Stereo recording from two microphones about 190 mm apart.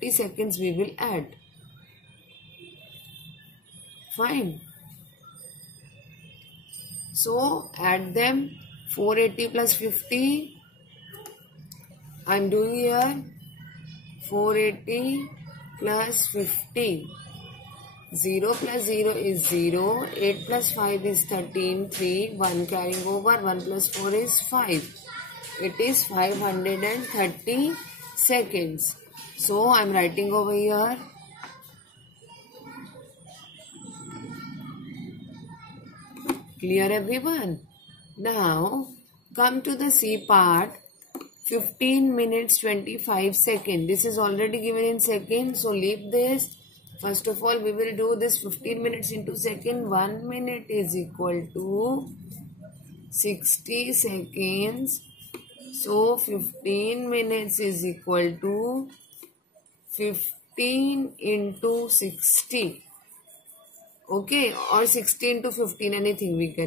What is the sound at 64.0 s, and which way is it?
Speech, 40° left (ahead or behind).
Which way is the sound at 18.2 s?
45° left (ahead or behind).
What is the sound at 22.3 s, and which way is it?
A woman's voice, 45° left (ahead or behind).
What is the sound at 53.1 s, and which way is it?
Speech, 35° left (ahead or behind).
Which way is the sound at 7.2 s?
45° left (ahead or behind).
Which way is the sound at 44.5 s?
45° left (ahead or behind).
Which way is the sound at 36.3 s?
45° left (ahead or behind).